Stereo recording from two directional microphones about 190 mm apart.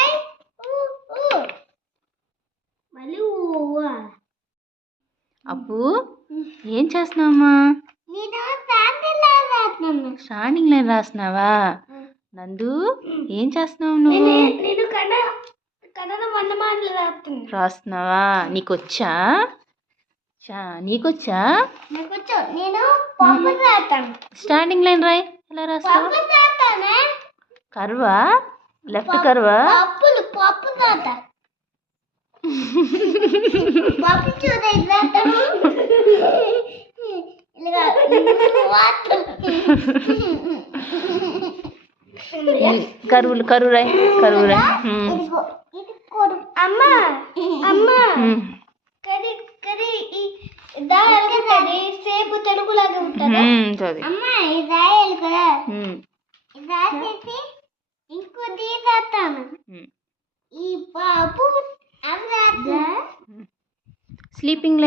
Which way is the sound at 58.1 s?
25° left (ahead or behind).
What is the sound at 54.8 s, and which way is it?
A child's voice, 25° left (ahead or behind).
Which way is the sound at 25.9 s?
25° left (ahead or behind).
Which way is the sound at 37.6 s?
15° left (ahead or behind).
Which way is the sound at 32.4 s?
15° left (ahead or behind).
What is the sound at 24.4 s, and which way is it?
A woman's voice, centre (ahead or behind).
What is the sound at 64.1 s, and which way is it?
A woman's voice, centre (ahead or behind).